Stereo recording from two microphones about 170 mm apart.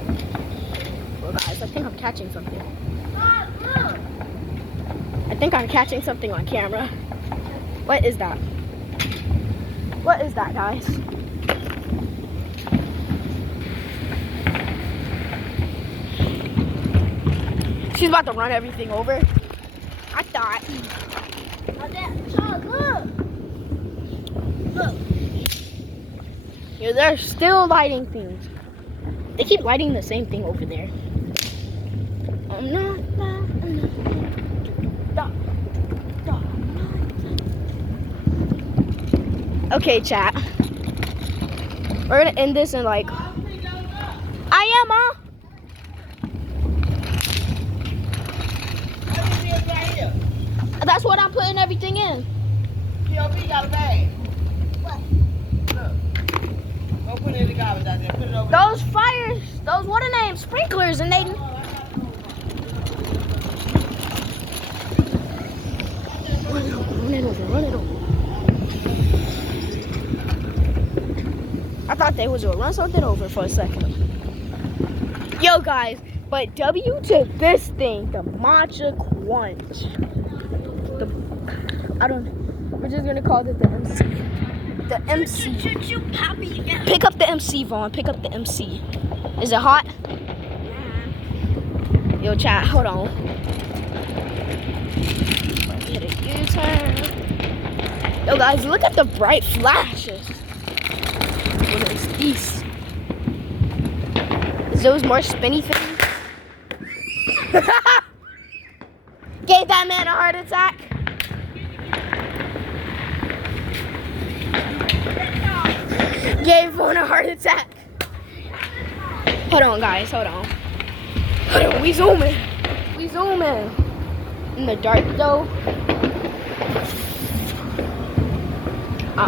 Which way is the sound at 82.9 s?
75° right (ahead or behind).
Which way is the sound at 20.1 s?
10° left (ahead or behind).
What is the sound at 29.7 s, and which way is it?
A woman's voice, 45° right (ahead or behind).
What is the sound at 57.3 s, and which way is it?
Vehicle, 60° right (ahead or behind).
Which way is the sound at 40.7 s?
15° right (ahead or behind).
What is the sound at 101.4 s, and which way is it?
Vehicle, 20° right (ahead or behind).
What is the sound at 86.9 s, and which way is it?
Speech, 30° right (ahead or behind).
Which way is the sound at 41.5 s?
5° right (ahead or behind).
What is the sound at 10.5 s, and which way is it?
Speech, 20° right (ahead or behind).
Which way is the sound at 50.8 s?
15° left (ahead or behind).